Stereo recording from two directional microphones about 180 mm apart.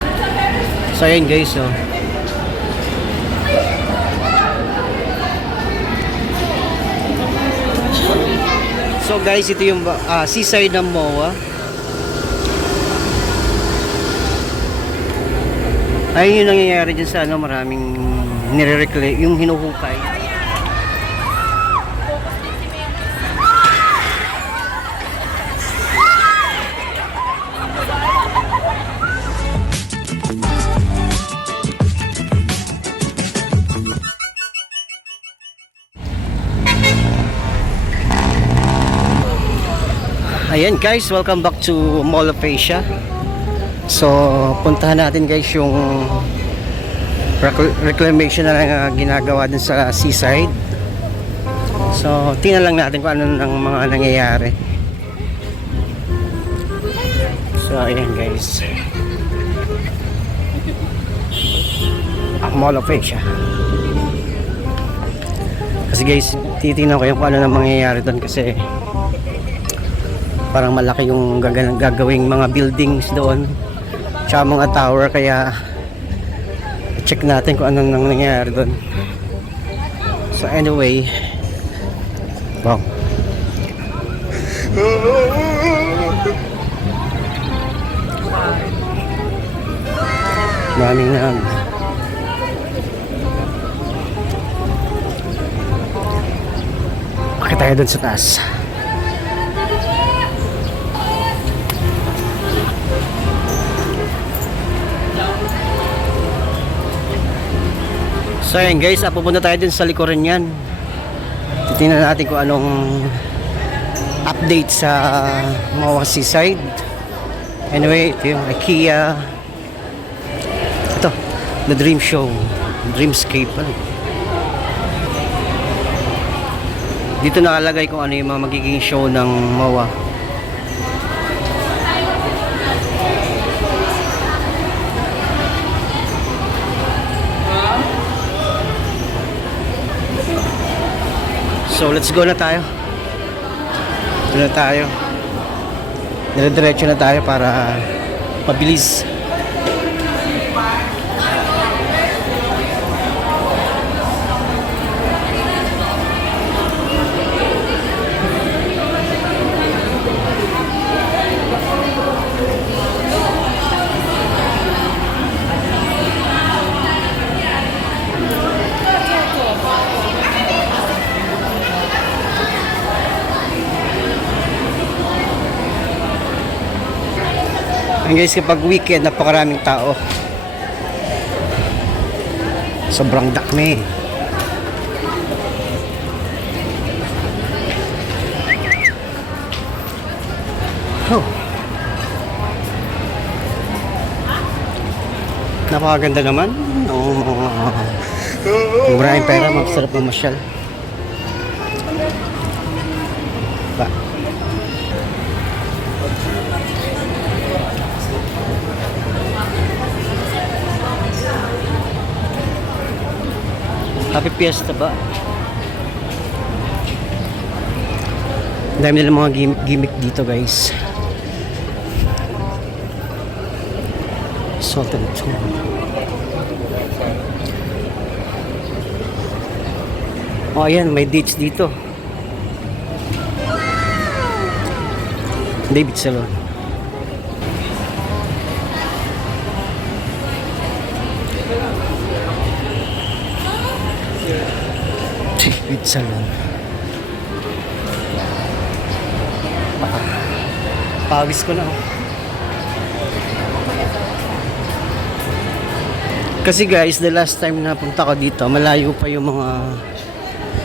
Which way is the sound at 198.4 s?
Centre (ahead or behind).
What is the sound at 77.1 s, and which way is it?
A man's voice, 15° right (ahead or behind).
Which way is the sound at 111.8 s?
20° right (ahead or behind).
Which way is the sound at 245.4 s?
30° right (ahead or behind).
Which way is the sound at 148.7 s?
20° right (ahead or behind).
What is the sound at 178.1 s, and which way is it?
Speech, 10° right (ahead or behind).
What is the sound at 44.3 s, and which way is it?
Speech, 5° right (ahead or behind).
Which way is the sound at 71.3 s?
10° right (ahead or behind).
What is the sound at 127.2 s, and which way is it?
A man's voice, 5° right (ahead or behind).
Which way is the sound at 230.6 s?
10° right (ahead or behind).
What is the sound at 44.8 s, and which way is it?
Speech, 25° right (ahead or behind).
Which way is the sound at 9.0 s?
5° right (ahead or behind).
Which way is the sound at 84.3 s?
Centre (ahead or behind).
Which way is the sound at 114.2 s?
10° right (ahead or behind).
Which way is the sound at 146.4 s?
20° right (ahead or behind).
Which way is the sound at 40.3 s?
Centre (ahead or behind).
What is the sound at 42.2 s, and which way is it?
Speech, 5° right (ahead or behind).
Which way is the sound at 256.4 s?
10° right (ahead or behind).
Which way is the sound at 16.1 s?
Centre (ahead or behind).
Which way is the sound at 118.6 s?
10° right (ahead or behind).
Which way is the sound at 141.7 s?
5° right (ahead or behind).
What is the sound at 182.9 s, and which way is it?
Speech, 15° right (ahead or behind).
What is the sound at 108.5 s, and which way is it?
Speech, 5° right (ahead or behind).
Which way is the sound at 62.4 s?
10° right (ahead or behind).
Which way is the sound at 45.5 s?
Centre (ahead or behind).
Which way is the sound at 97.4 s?
10° right (ahead or behind).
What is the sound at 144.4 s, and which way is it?
Speech, 15° right (ahead or behind).